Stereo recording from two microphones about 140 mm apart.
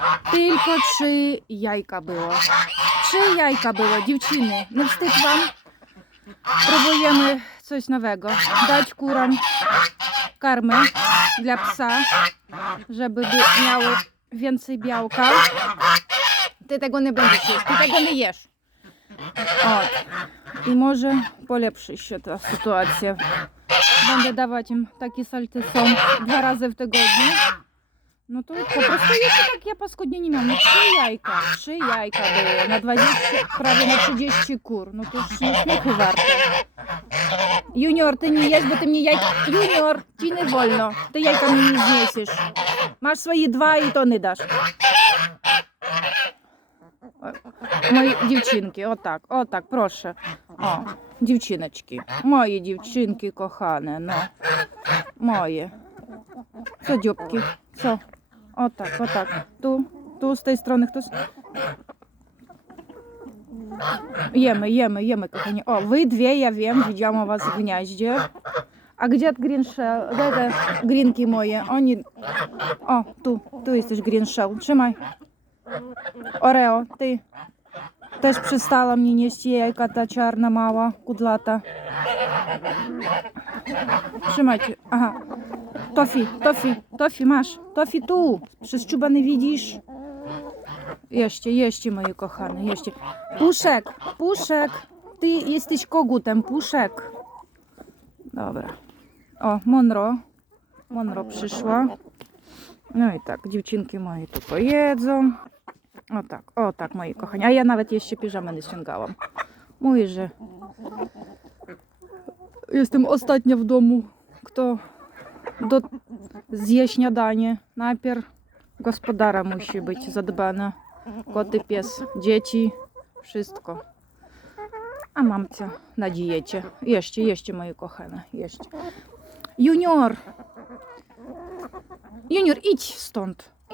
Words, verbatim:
Тільки чи яйка било. Чи яjka było, dziewczyny? Nie wstyd wam? Próbujemy coś nowego. Dać kurom karmę dla psa, żeby miały więcej białka. Ty tego nie będziesz jeść, ty tego nie jesz. O. I może polepszy się ta sytuacja. Będę dawać im takie saltysą dwa razy w tygodniu. No to po prostu jeszcze tak ja paskudnie nie miałam. No trzy jajka, trzy jajka było na dwadzieścia, prawie na trzydzieści kur. No to już nie śmiechu warte. Junior, ty nie jesz, bo ty mnie jajka... Junior, ci nie wolno. Ty jajka mi nie zniesiesz. Masz swoje dwa i to nie dasz. Moje dziewczynki, o tak, o tak, proszę. O, dziewczyneczki. Moje dziewczynki kochane, no. Moje. Co dzióbki? Co? O tak, o tak. Tu, tu z tej strony ktoś. Jemy, jemy, jemy, kochani. O, wy dwie, ja wiem, widziałam was w gniaździe. A gdzie green shell? Gdzie te grinki moje? Oni... O, tu, tu jesteś green shell. Trzymaj. Oreo, ty też przestała mnie nieść jajka, ta czarna, mała, kudlata. Trzymajcie. Aha. Tofi, Tofi, Tofi masz. Tofi tu. Przez czubany widzisz? Jeźcie, jeźcie, moje kochane, jeźcie. Puszek, Puszek. Ty jesteś kogutem, Puszek. Dobra. O, Monro. Monro przyszła. No i tak, dziewczynki moje tu pojedzą. O tak, o tak, moi kochani. A ja nawet jeszcze piżamę nie ściągałam. Mówię, że jestem ostatnia w domu, kto do... zje śniadanie. Najpierw gospodara musi być zadbana. Koty, pies, dzieci, wszystko. A mamcia na diecie. Jeszcze, jeszcze, moje kochane, jeszcze. Junior! Junior, idź stąd.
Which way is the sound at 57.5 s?
70° left (ahead or behind).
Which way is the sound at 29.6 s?
10° left (ahead or behind).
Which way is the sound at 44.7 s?
55° left (ahead or behind).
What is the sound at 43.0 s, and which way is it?
Speech, 15° left (ahead or behind).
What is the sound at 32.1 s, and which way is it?
Speech, 70° left (ahead or behind).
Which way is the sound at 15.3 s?
Centre (ahead or behind).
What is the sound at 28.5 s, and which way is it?
Speech, 75° left (ahead or behind).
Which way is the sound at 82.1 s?
60° right (ahead or behind).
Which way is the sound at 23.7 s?
45° left (ahead or behind).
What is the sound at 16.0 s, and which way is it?
Goose, 20° left (ahead or behind).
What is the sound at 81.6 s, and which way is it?
Speech, 50° right (ahead or behind).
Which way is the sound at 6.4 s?
35° left (ahead or behind).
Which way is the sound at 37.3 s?
50° left (ahead or behind).